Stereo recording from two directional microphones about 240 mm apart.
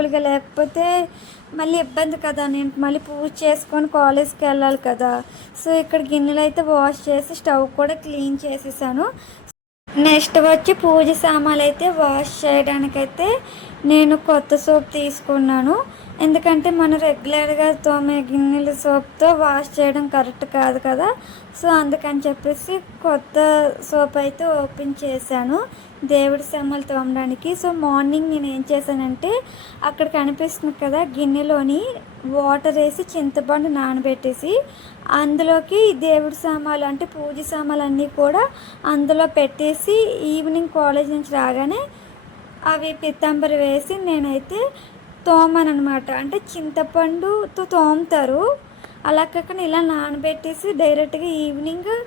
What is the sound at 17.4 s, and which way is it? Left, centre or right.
Female singing, left.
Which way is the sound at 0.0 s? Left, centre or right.
Left.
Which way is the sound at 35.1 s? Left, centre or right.
Left.